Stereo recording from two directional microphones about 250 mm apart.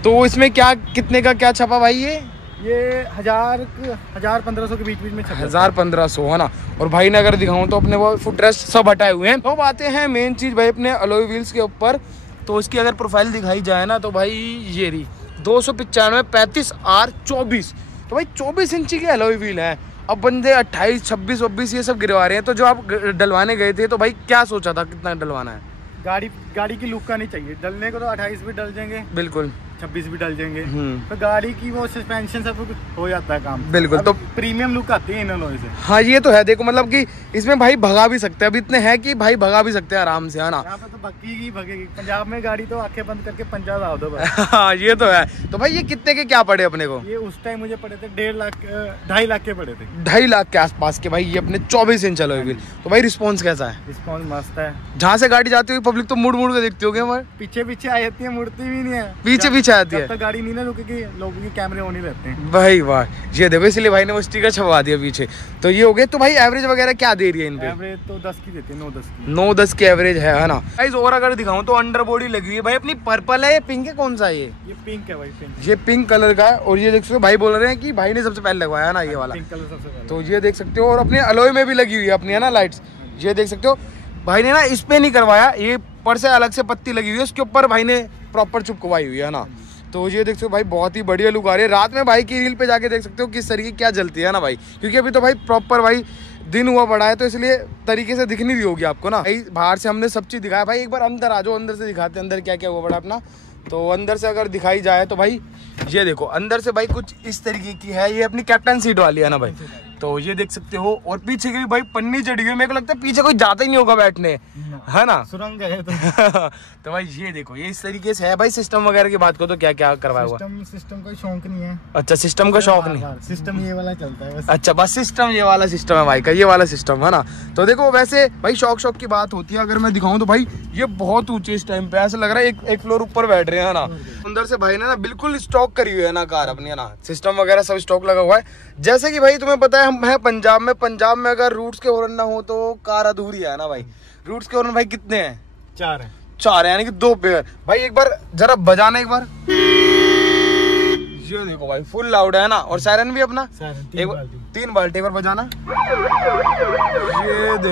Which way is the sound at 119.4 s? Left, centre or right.
Left.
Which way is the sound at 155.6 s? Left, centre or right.
Centre.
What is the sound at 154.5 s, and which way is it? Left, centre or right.
Speech, centre.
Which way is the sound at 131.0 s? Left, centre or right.
Centre.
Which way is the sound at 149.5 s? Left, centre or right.
Centre.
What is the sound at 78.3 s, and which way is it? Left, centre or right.
Speech, centre.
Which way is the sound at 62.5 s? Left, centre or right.
Centre.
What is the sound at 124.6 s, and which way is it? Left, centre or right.
Speech, left.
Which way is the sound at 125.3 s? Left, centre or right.
Centre.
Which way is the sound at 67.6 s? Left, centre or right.
Centre.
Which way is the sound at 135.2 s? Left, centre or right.
Centre.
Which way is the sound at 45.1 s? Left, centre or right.
Centre.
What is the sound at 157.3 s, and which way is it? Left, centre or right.
Speech, centre.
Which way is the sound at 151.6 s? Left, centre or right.
Centre.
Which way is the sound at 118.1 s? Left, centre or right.
Left.